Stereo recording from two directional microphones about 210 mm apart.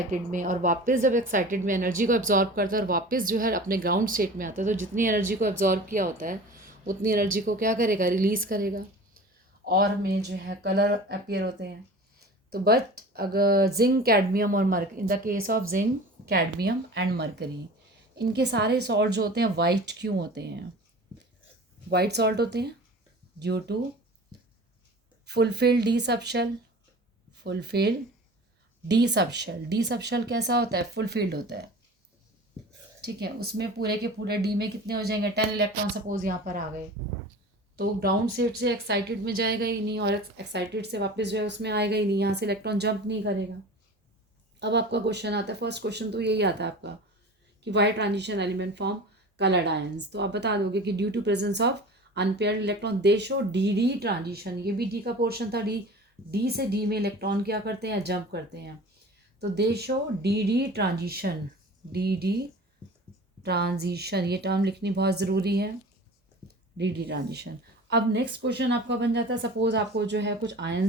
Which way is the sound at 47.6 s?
55° right (ahead or behind).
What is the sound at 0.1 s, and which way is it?
A woman's voice, 35° right (ahead or behind).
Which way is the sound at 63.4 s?
50° right (ahead or behind).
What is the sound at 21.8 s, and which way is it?
Speech, 50° right (ahead or behind).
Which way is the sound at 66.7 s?
55° right (ahead or behind).